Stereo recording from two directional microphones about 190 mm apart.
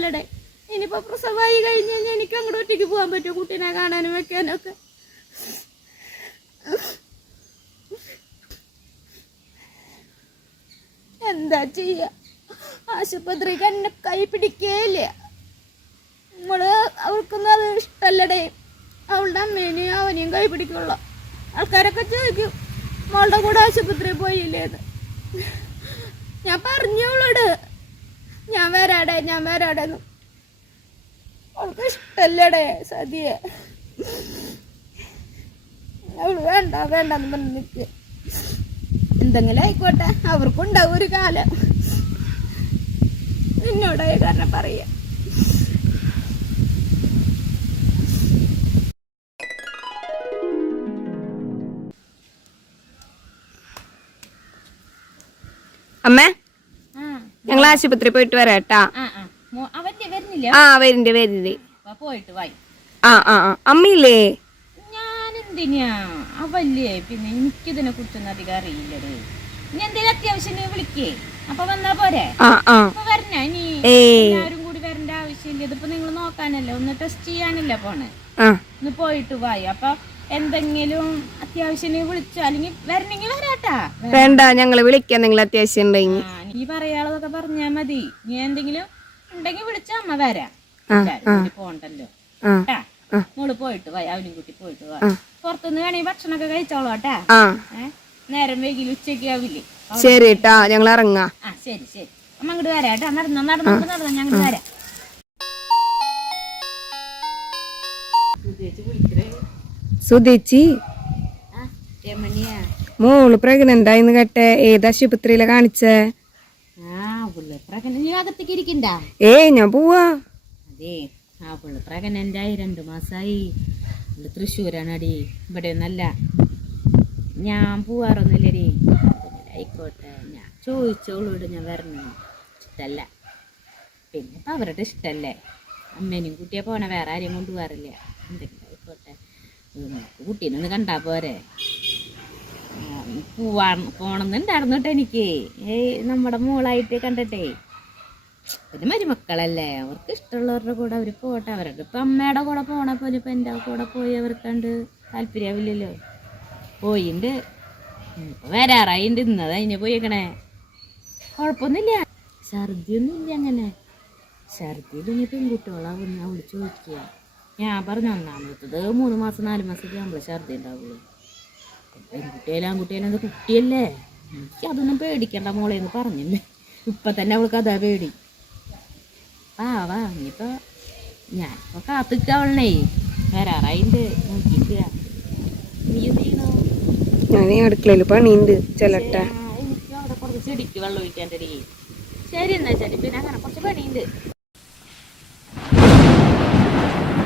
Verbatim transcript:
ഇനിയിപ്പോ പ്രസവമായി കഴിഞ്ഞ് കഴിഞ്ഞാൽ എനിക്ക് അങ്ങോട്ട് ഒറ്റയ്ക്ക് പോകാൻ പറ്റുമോ കുട്ടീനെ കാണാനും വെക്കാനും ഒക്കെ? എന്താ ചെയ്യാ? ആശുപത്രിക്ക് എന്നെ കൈ പിടിക്കേയില്ല. നമ്മള് അവൾക്കൊന്നും അത് ഇഷ്ടല്ലടേ. അവളുടെ അമ്മേനെയും അവനെയും കൈ പിടിക്കുള്ള ആൾക്കാരൊക്കെ ചോദിക്കും മോളുടെ കൂടെ ആശുപത്രിയിൽ പോയില്ലേന്ന്. ഞാൻ പറഞ്ഞോളോട് ഞാൻ വരാടെ ഞാൻ വരാടെന്ന്. അവൾക്ക് ഇഷ്ടല്ലടേ സതിയെ. അവള് വേണ്ട വേണ്ടെന്ന് പറഞ്ഞ് നിൽക്കുക. എന്തെങ്കിലും ആയിക്കോട്ടെ, അവർക്കുണ്ടാവും ഒരു കാലം. എന്നോടായി കാരണം പറയാ. അമ്മേ ഞങ്ങൾ ആശുപത്രി പോയിട്ട് വരാട്ടാ. ആ വരുന്നുണ്ട് വരുന്നുണ്ട്. പോയിട്ട് വായി. ആ ആ അമ്മയില്ലേ? ഞാൻ എന്തിനാ അവല്ലേ, പിന്നെ എനിക്കിതിനെ കുറിച്ചൊന്നും അധികം അറിയില്ലേ. ഇനി എന്തെങ്കിലും അത്യാവശ്യം വിളിക്കേ അപ്പൊ വന്നാ പോരെ? വരണ ഇനി എല്ലാരും കൂടി വരേണ്ട ആവശ്യമില്ല. ഇതിപ്പോ നിങ്ങൾ നോക്കാനല്ലേ, ഒന്ന് ടെസ്റ്റ് ചെയ്യാനല്ലേ പോണേ. ഒന്ന് പോയിട്ട് വായി. അപ്പൊ എന്തെങ്കിലും അത്യാവശ്യം വിളിച്ചോ, അല്ലെങ്കിൽ വരണെങ്കി വരാട്ടാ. വേണ്ട ഞങ്ങള് വിളിക്കാം എന്തെങ്കിലും അത്യാവശ്യം ഉണ്ടെങ്കിൽ. നീ പറയാളതൊക്കെ പറഞ്ഞാ മതി. നീ എന്തെങ്കിലും ഉണ്ടെങ്കിൽ വിളിച്ചാ അമ്മ വരാം. പോണ്ടല്ലോ മോള് പോയിട്ട് പോയി. അവനും കുട്ടി പോയിട്ട് പോവാ. പുറത്തുനിന്ന് വേണമെങ്കിൽ ഭക്ഷണമൊക്കെ കഴിച്ചോളൂട്ടാ. നേരം വൈകി ഉച്ചയ്ക്ക് ആവില്ലേ? ശരി കേട്ടാ, ഞങ്ങൾ ഇറങ്ങാം. ആ ശരി ശരി അമ്മ അങ്ങോട്ട് വരാട്ടാ. നടന്നോ നടന്നോ നടന്നോ ഞങ്ങൾ വരാം. സുധേച്ചി മോള് പ്രഗ്നന്റ് ആയിന്ന് കേട്ടെ. ഏത് ആശുപത്രിയില കാണിച്ചേ? ഏ ഞാൻ പോവാ. അതെ ആ പുള്ളി പ്രഗ്നന്റ് ആയി രണ്ടു മാസായി. തൃശ്ശൂരാണടി, ഇവിടെ ഒന്നല്ല. ഞാൻ പോവാറൊന്നുമില്ലടി. ആയിക്കോട്ടെ ഞാൻ ചോദിച്ചോളൂടെ ഞാൻ വരണം. ഇഷ്ടല്ല പിന്നെ ഇപ്പൊ അവരുടെ ഇഷ്ടല്ലേ. അമ്മേനും കുട്ടിയെ പോണ വേറെ ആരെയും കൊണ്ടുപോകാറില്ല. എന്തെങ്കിലും ആയിക്കോട്ടെ, കുട്ടീനൊന്ന് കണ്ടാ പോരെ. പോവാ പോണെന്നുണ്ടായിരുന്നു കേട്ടോ എനിക്ക്. ഏയ് നമ്മുടെ മോളായിട്ട് കണ്ടിട്ടേ. പിന്നെ മരുമക്കളല്ലേ, അവർക്ക് ഇഷ്ടമുള്ളവരുടെ കൂടെ അവർ പോട്ടെ. അവരുടെ ഇപ്പം അമ്മയുടെ കൂടെ പോണ പോലെ ഇപ്പം എൻ്റെ കൂടെ പോയി അവർക്ക് കണ്ട് താല്പര്യമില്ലല്ലോ. പോയിണ്ട് വരാറായിണ്ട്. ഇന്നത് അതിന് പോയിക്കണേ. കുഴപ്പമൊന്നുമില്ല, ഛർദിയൊന്നുമില്ല. അങ്ങനെ ഛർദിയില്ലെങ്കിൽ പെൺകുട്ടികളാവുന്ന അവള് ചോദിക്കുക. ഞാൻ പറഞ്ഞു ഒന്നാമത്തത് മൂന്ന് മാസം നാല് മാസമൊക്കെ നമ്മളെ ഛർദി ഉണ്ടാവുള്ളൂ. പെൺകുട്ടിയാലും ആൺകുട്ടിയാലും അത് കുട്ടിയല്ലേ, എനിക്ക് അതൊന്നും പേടിക്കണ്ട മോളേന്ന് പറഞ്ഞില്ലേ. ഇപ്പം തന്നെ അവൾക്ക് അതാ പേടി. ആ വാ ഇനിയിപ്പോൾ ഞാനിപ്പോൾ കാത്തിക്കാവളണേ. വരാറായിണ്ട്, നോക്കിക്കുക. നീ ചെയ്യണോ? ഞാൻ അടുക്കളയിൽ പണിയുണ്ട്. ചെല്ലട്ട എനിക്ക് അവിടെ കുറച്ച് ചെടിക്ക് വെള്ളം ഒഴിക്കാൻ്റെ. ശരി എന്നാ ശരി, പിന്നെ അങ്ങനെ കുറച്ച് പണിയുണ്ട്.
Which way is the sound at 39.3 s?
15° left (ahead or behind).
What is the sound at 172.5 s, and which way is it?
Speech, 5° left (ahead or behind).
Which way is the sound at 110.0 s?
5° left (ahead or behind).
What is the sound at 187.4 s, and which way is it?
Speech, centre (ahead or behind).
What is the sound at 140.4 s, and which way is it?
Speech, 5° left (ahead or behind).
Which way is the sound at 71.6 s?
5° left (ahead or behind).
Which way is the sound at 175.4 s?
10° left (ahead or behind).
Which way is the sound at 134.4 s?
5° left (ahead or behind).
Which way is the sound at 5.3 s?
15° left (ahead or behind).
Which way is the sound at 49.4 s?
Centre (ahead or behind).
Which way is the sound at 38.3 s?
15° left (ahead or behind).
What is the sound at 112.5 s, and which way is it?
Speech, 5° left (ahead or behind).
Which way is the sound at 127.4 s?
10° left (ahead or behind).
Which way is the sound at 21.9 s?
10° left (ahead or behind).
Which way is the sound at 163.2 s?
10° left (ahead or behind).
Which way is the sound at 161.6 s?
5° left (ahead or behind).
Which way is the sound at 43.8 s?
15° left (ahead or behind).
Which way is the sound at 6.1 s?
15° left (ahead or behind).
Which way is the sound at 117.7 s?
20° left (ahead or behind).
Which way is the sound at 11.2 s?
15° left (ahead or behind).